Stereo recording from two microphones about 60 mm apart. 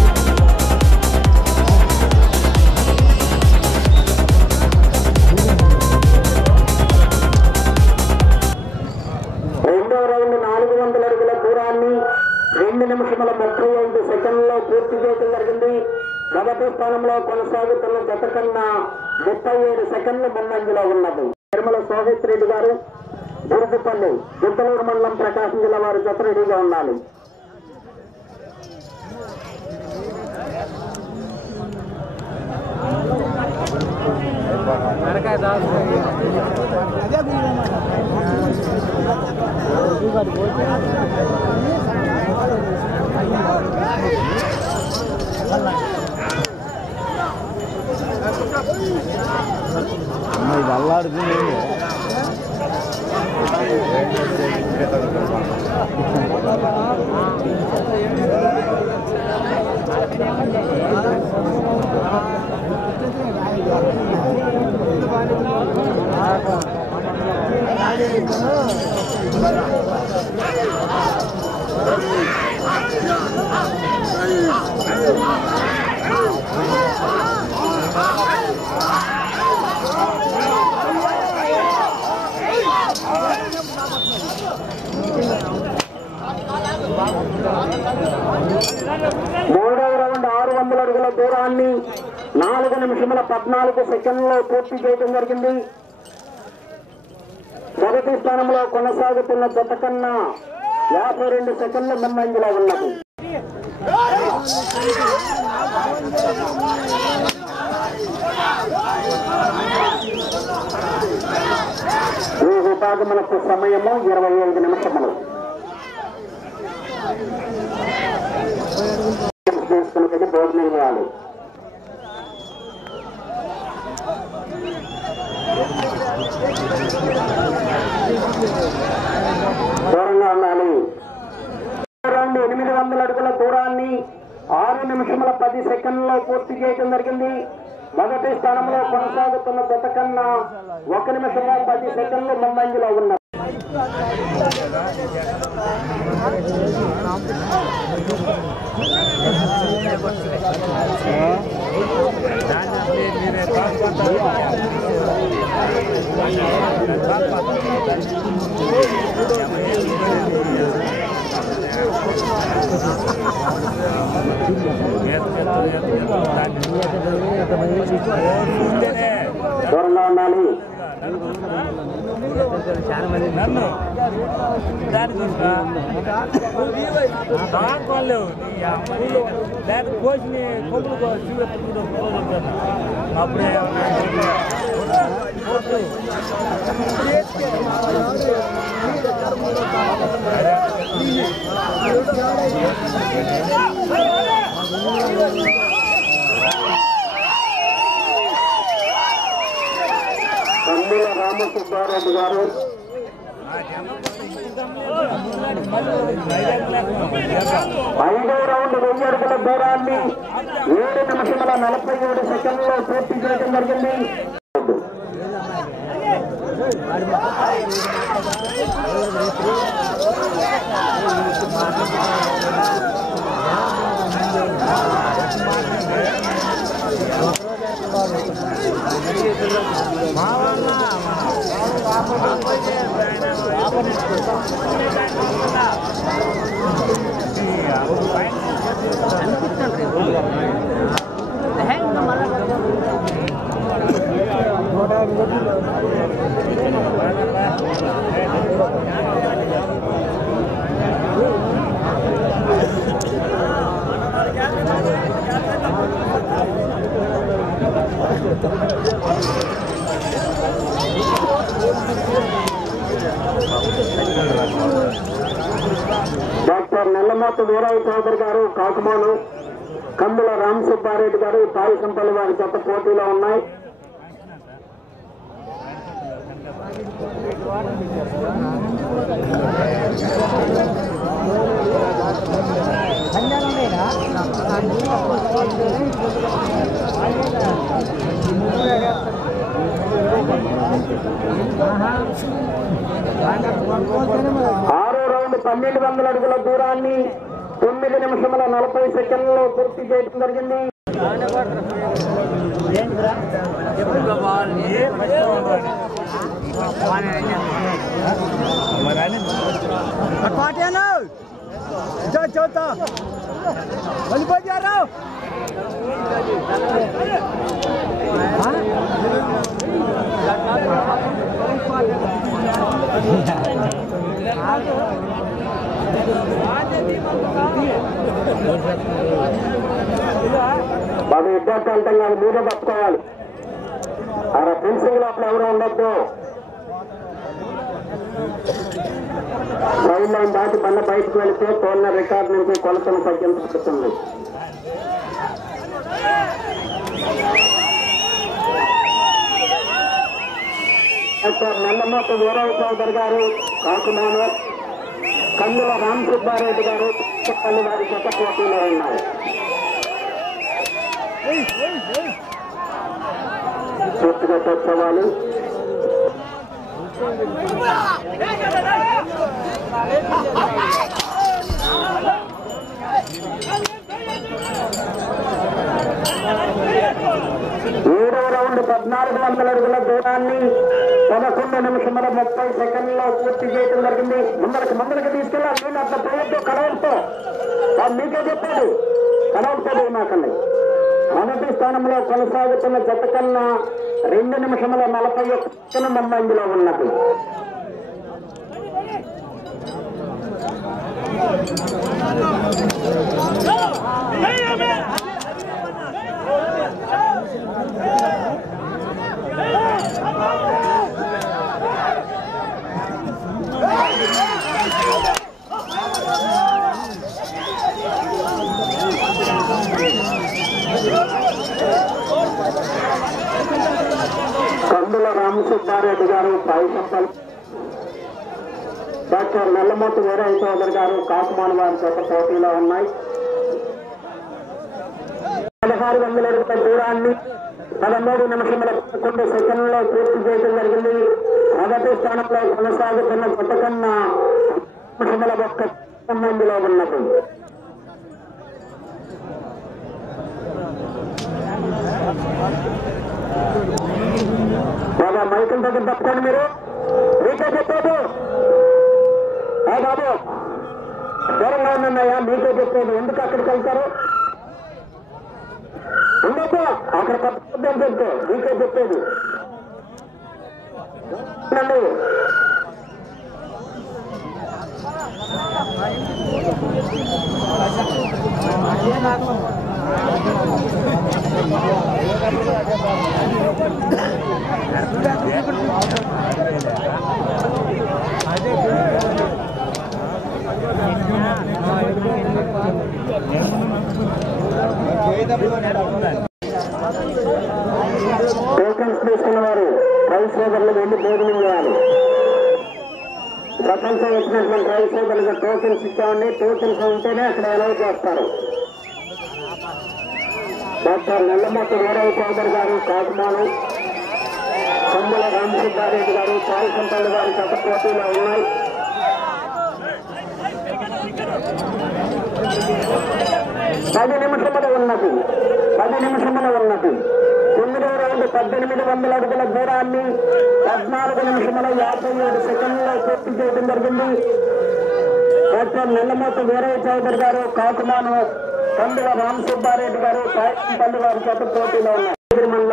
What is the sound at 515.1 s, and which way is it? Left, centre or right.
Speech, centre.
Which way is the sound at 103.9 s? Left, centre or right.
Centre.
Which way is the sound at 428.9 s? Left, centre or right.
Centre.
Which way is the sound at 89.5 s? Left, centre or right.
Left.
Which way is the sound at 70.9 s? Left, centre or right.
Centre.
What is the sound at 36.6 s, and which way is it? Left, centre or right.
Speech, right.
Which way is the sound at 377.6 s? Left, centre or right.
Centre.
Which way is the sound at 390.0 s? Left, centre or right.
Centre.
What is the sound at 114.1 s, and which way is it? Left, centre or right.
Speech, left.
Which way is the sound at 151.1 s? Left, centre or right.
Centre.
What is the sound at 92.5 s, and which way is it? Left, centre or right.
A man's voice, left.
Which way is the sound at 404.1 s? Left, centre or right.
Left.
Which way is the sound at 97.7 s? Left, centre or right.
Left.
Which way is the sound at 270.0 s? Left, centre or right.
Left.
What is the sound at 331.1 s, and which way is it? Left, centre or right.
Speech, left.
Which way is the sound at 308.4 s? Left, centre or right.
Centre.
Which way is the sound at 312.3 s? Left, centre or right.
Left.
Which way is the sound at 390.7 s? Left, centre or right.
Left.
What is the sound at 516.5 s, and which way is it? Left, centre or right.
Speech, centre.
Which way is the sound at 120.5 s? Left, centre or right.
Centre.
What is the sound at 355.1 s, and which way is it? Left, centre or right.
A man's voice, left.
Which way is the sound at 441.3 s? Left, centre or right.
Left.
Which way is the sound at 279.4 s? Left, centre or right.
Centre.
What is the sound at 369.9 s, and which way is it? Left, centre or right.
Speech, centre.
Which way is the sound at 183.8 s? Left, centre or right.
Centre.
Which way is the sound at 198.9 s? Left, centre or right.
Left.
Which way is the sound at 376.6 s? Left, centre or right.
Centre.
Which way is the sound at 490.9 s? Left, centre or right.
Left.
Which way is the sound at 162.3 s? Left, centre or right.
Centre.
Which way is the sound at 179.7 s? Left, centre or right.
Left.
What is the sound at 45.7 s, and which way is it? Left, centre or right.
Dog, centre.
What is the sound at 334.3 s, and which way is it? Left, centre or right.
Speech, left.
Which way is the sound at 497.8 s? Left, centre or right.
Centre.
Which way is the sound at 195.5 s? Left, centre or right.
Left.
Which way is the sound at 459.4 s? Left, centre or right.
Left.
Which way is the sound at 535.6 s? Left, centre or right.
Centre.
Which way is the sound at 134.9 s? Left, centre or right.
Left.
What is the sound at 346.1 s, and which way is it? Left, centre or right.
Speech, centre.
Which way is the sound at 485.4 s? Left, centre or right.
Centre.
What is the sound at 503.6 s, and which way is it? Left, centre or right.
Speech, left.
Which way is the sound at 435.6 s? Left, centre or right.
Left.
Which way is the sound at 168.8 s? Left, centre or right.
Left.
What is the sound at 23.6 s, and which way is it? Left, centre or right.
A man's voice, left.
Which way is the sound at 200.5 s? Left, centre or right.
Left.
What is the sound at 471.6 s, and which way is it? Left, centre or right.
Speech, centre.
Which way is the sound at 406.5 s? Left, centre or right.
Left.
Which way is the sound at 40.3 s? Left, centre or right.
Left.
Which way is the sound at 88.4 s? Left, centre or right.
Centre.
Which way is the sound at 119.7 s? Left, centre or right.
Centre.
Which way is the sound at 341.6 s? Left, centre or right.
Centre.